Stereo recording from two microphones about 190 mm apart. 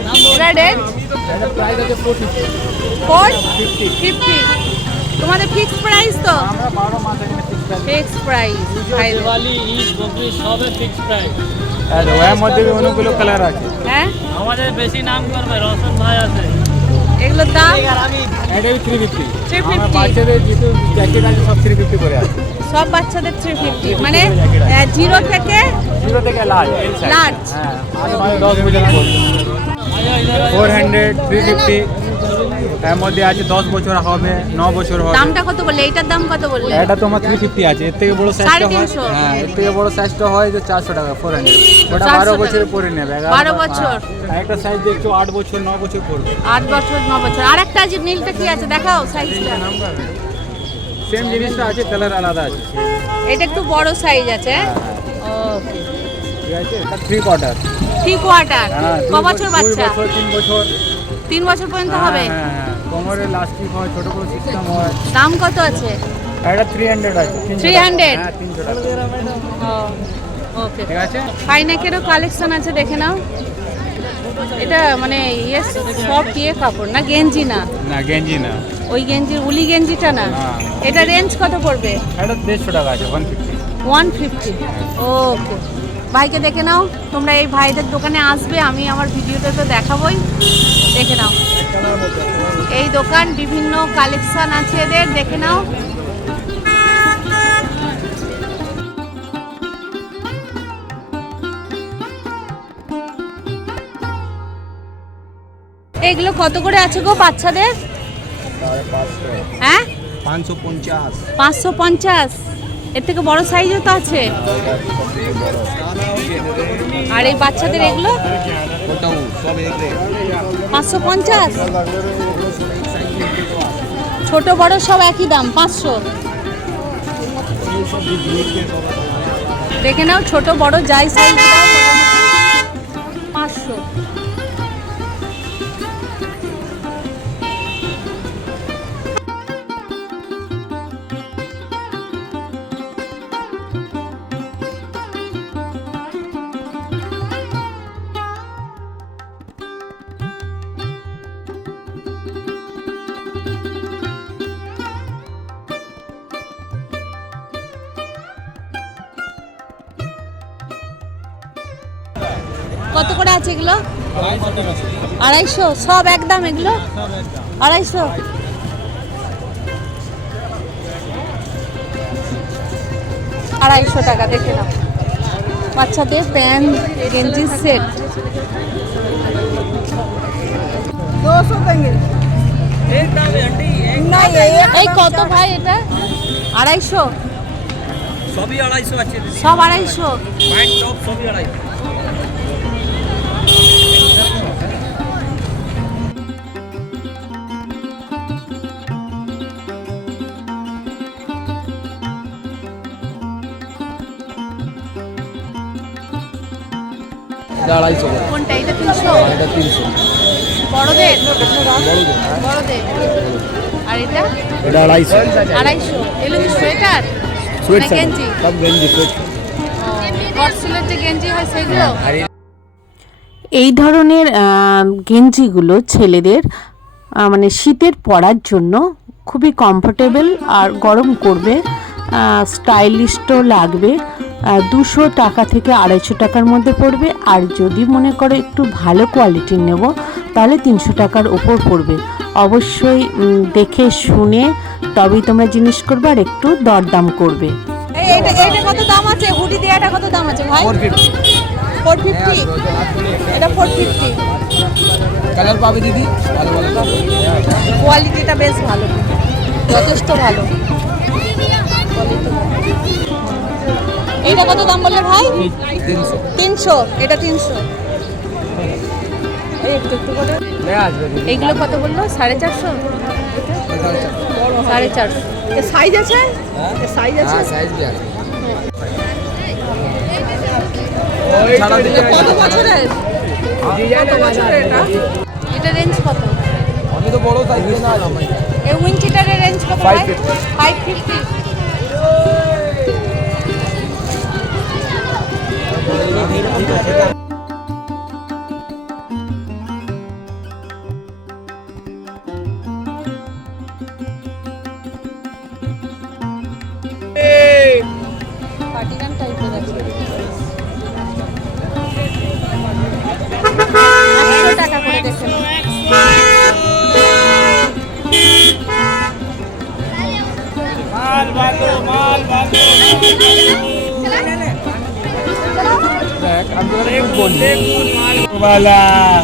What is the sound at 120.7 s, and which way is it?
Speech, 10° right (ahead or behind).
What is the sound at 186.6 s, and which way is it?
Speech, 15° right (ahead or behind).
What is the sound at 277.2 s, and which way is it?
Speech, 20° right (ahead or behind).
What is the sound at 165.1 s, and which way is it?
Speech, 25° right (ahead or behind).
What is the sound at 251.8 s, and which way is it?
Speech, 20° right (ahead or behind).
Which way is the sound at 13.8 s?
10° right (ahead or behind).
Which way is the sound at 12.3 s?
10° right (ahead or behind).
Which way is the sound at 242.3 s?
25° left (ahead or behind).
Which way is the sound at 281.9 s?
60° right (ahead or behind).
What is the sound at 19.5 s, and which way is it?
Speech, 5° right (ahead or behind).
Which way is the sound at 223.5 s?
30° left (ahead or behind).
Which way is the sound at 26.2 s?
10° left (ahead or behind).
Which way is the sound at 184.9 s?
35° right (ahead or behind).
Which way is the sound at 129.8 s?
10° right (ahead or behind).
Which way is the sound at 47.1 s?
5° right (ahead or behind).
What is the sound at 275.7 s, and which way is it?
Speech, 55° right (ahead or behind).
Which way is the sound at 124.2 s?
10° right (ahead or behind).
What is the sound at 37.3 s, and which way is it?
Speech, 30° right (ahead or behind).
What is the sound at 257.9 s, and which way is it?
Speech, 15° right (ahead or behind).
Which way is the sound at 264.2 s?
25° right (ahead or behind).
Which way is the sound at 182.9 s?
50° left (ahead or behind).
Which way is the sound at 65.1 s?
5° right (ahead or behind).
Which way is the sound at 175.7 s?
15° right (ahead or behind).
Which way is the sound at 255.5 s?
25° left (ahead or behind).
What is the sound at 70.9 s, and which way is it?
Speech, 5° left (ahead or behind).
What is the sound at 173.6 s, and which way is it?
Speech, 15° right (ahead or behind).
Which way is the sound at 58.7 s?
10° left (ahead or behind).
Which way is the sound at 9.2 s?
20° right (ahead or behind).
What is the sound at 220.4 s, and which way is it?
A woman's voice, 5° left (ahead or behind).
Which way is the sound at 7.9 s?
5° right (ahead or behind).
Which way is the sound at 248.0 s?
15° right (ahead or behind).